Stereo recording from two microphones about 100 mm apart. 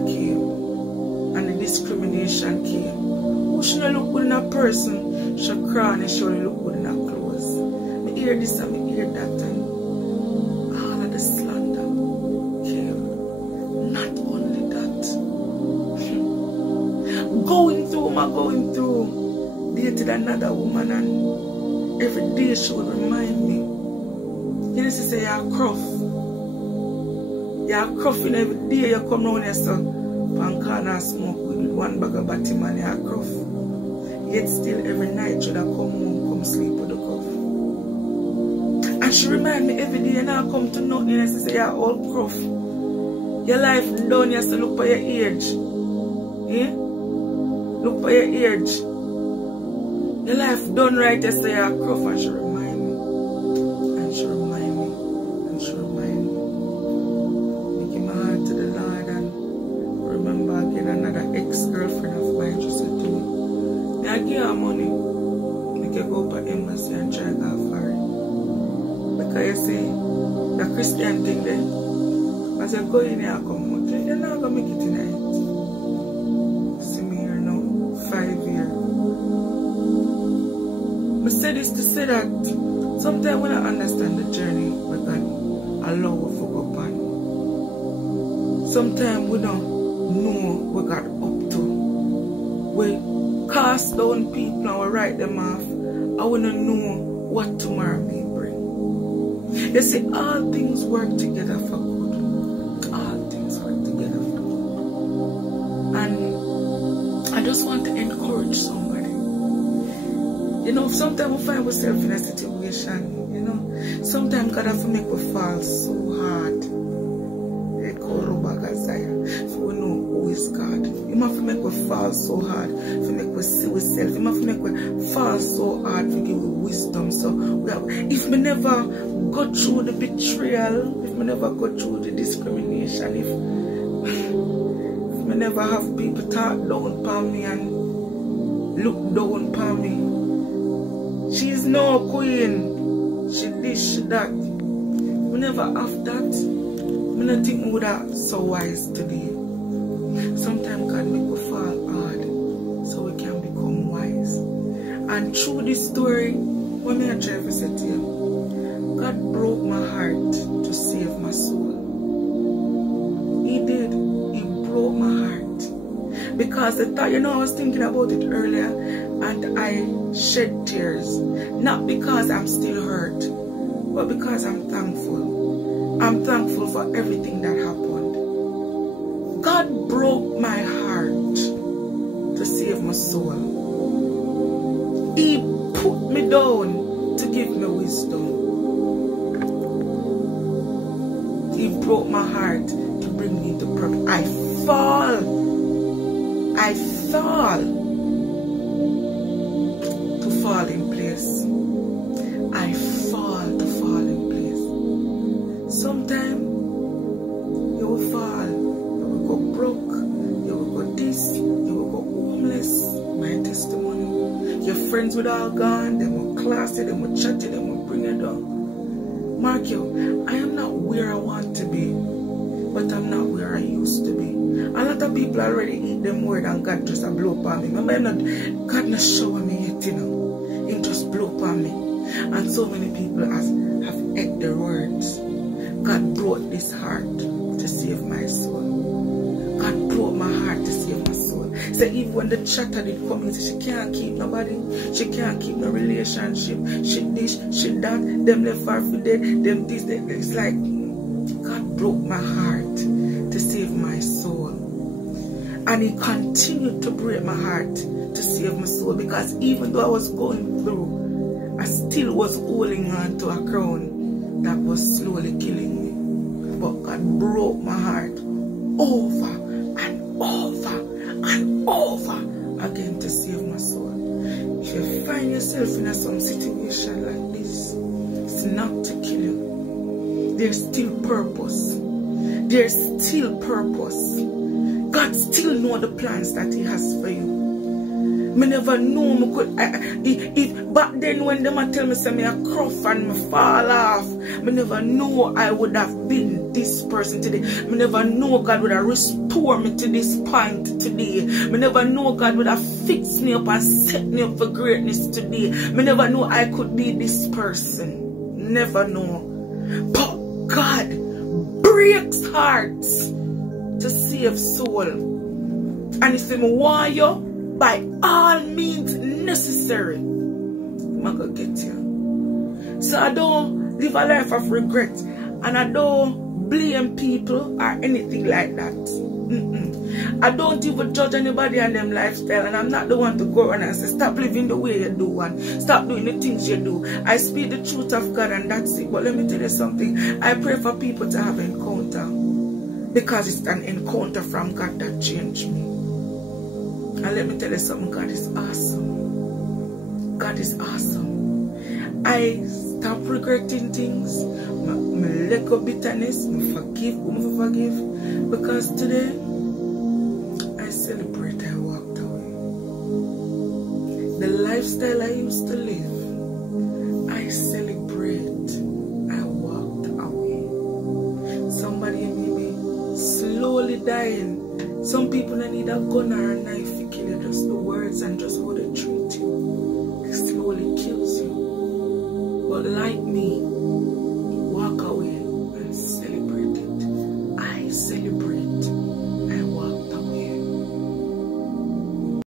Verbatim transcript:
came and the discrimination came. Who should I look good in a person? She cry and she only look good in her clothes. I hear this and I hear that, and all of the slander came. Not only that, going through my going through, dated another woman, and every day she would remind me. You know, she say, you're cruff. You're cruffing every day you come down here, so Pankana smoke with one bag of batty man, you're cruff. Yet still every night should I come home, come sleep with the cuff. And she remind me every day, and I come to nothing, and she say, you're all cruff. Your life done, you have to look for your age. Eh? Look for your age. Your life done right, you say you're cruff, and she remind me. And she remind me. And she remind me. Making my heart to the Lord, and remember again another ex-girlfriend of mine, she said to me, I give her money, I can go up to embassy and try to go for it. Because you see, the Christian thing there, as you go in here, come out, you're not going to make it tonight. See me here now, five years. I say this to say that sometimes when I understand the journey, we can allow us to go on. Sometimes we don't know what God up to. We cast down people and we write them off. I want to know what tomorrow may bring. You see, all things work together for good. All things work together for good. And I just want to encourage somebody. You know, sometimes we find ourselves in a situation, you know, sometimes God has to make us fall so hard. So we know who is God. He must make us fall so hard to make us see ourselves. He must make us fall so hard to give us wisdom. So we have, if we never go through the betrayal, if we never go through the discrimination, if, if we never have people talk down upon me and look down upon me, she is no queen. She this, she that. We never have that. I don't think we would have so wise today. Sometimes God make us fall hard so we can become wise. And through this story, what may I try to say to you? God broke my heart to save my soul. He did. He broke my heart. Because the thought, you know, I was thinking about it earlier and I shed tears. Not because I'm still hurt, but because I'm thankful. I'm thankful for everything that happened. God broke my heart to save my soul. He put me down to give me wisdom. He broke my heart to bring me to purpose. I fall. I fall to fall in place. I fall to fall in place. Sometimes You will fall. You will go broke. You will go this. You will go homeless. My testimony. Your friends would all gone. They will class you. They will chat you. They will bring you down. Mark you, I am not where I want to be, but I'm not where I used to be. A lot of people already eat them word and God just a blow up on me. Remember, I'm not, God not show me yet, you know. He just blow up on me. And so many people has, have ate the words. God broke this heart to save my soul. God broke my heart to save my soul. So even when the chatter did come in, she can't keep nobody. She can't keep no relationship. She this, she that. Them left far for dead. Them this, that. It's like God broke my heart to save my soul. And he continued to break my heart to save my soul, because even though I was going through, I still was holding on to a crown that was slowly killing me. But God broke my heart over and over and over again to save my soul. If you find yourself in some situation like this, it's not to kill you. There's still purpose. There's still purpose. God still knows the plans that he has for you. Me never know me could I, if, if back then when them tell me say me a cruff and me fall off, me never know I would have been this person today. Me never know God would have restored me to this point today. Me never know God would have fixed me up and set me up for greatness today. Me never know I could be this person. Never know. But God breaks hearts to save soul. And if him want you, by all means necessary, I'm gonna get you. So I don't live a life of regret, and I don't blame people or anything like that. Mm-mm. I don't even judge anybody on them lifestyle, and I'm not the one to go around and say stop living the way you do and stop doing the things you do. I speak the truth of God, and that's it. But let me tell you something, I pray for people to have an encounter, because it's an encounter from God that changed me. And let me tell you something, God is awesome. God is awesome. I stop regretting things. I let go bitterness. I forgive whom I forgive. Because today, I celebrate I walked away. The lifestyle I used to live, I celebrate I walked away. Somebody may be slowly dying. Some people don't need a gun or a knife to kill you. Just the words and just how they treat you, it slowly kills you. But like me, walk away and celebrate it. I celebrate. I walked away.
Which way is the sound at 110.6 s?
25° left (ahead or behind).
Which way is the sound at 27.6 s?
25° left (ahead or behind).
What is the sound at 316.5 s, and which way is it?
Speech, 35° left (ahead or behind).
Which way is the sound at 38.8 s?
15° left (ahead or behind).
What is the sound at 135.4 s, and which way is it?
Speech, 15° left (ahead or behind).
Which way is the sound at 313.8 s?
20° left (ahead or behind).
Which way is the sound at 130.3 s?
15° left (ahead or behind).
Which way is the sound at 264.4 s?
20° left (ahead or behind).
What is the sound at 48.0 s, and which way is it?
Speech, 20° left (ahead or behind).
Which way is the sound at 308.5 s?
20° left (ahead or behind).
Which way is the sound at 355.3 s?
20° left (ahead or behind).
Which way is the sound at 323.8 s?
20° left (ahead or behind).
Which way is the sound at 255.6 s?
20° left (ahead or behind).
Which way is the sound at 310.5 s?
20° left (ahead or behind).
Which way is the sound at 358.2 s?
25° left (ahead or behind).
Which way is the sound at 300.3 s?
20° left (ahead or behind).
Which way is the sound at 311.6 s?
20° left (ahead or behind).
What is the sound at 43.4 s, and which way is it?
Speech, 20° left (ahead or behind).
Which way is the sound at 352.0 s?
20° left (ahead or behind).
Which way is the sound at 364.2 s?
25° left (ahead or behind).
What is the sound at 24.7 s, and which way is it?
Speech, 25° left (ahead or behind).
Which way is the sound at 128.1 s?
20° left (ahead or behind).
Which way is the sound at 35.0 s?
20° left (ahead or behind).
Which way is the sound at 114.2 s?
25° left (ahead or behind).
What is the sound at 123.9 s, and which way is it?
Speech, 20° left (ahead or behind).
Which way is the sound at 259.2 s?
20° left (ahead or behind).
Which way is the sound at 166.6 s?
20° left (ahead or behind).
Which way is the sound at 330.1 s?
25° left (ahead or behind).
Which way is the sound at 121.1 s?
25° left (ahead or behind).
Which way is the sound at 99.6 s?
20° left (ahead or behind).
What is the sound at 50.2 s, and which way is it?
Speech, 20° left (ahead or behind).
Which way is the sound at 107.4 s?
20° left (ahead or behind).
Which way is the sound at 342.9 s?
20° left (ahead or behind).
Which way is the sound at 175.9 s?
20° left (ahead or behind).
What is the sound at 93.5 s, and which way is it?
Speech, 20° left (ahead or behind).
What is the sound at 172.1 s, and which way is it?
Speech, 25° left (ahead or behind).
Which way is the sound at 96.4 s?
25° left (ahead or behind).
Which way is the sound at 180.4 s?
20° left (ahead or behind).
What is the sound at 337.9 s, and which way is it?
Music, 20° left (ahead or behind).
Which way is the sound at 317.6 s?
20° left (ahead or behind).